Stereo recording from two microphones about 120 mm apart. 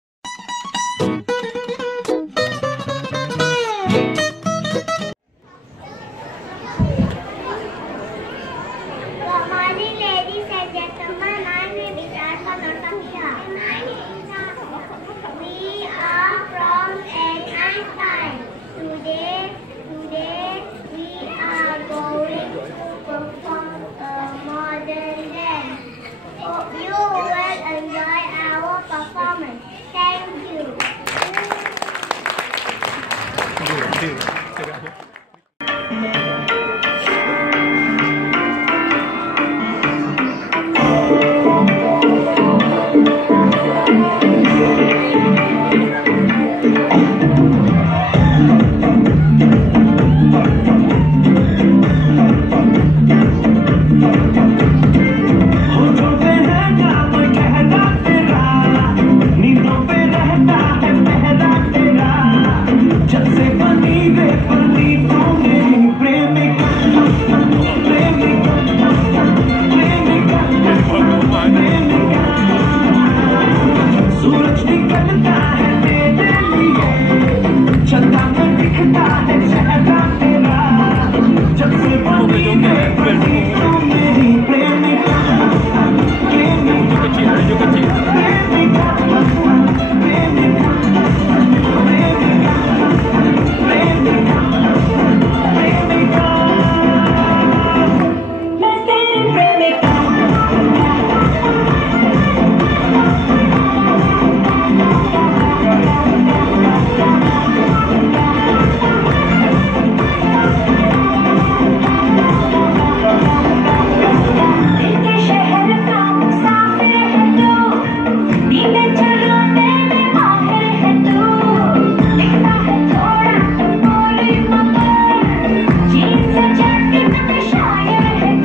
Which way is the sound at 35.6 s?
25° right (ahead or behind).